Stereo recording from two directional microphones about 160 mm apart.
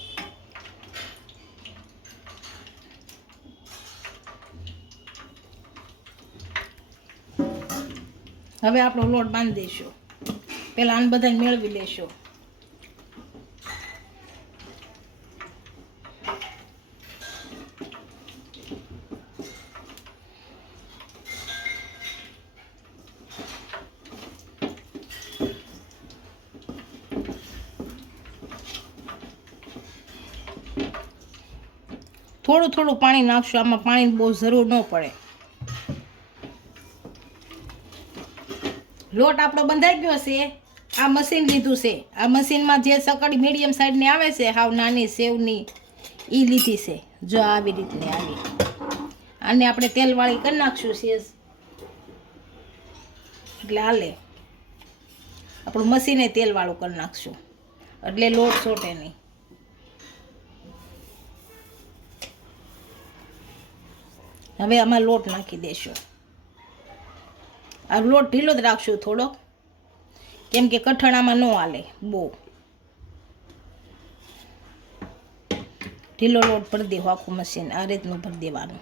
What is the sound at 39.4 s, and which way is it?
A woman's voice, 65° right (ahead or behind).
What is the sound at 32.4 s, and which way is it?
Speech, 65° right (ahead or behind).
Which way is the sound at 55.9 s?
65° right (ahead or behind).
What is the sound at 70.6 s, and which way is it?
Speech, 55° right (ahead or behind).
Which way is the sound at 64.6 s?
55° right (ahead or behind).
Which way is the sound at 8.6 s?
90° right.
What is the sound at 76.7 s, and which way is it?
Speech, 60° right (ahead or behind).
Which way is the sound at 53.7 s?
65° right (ahead or behind).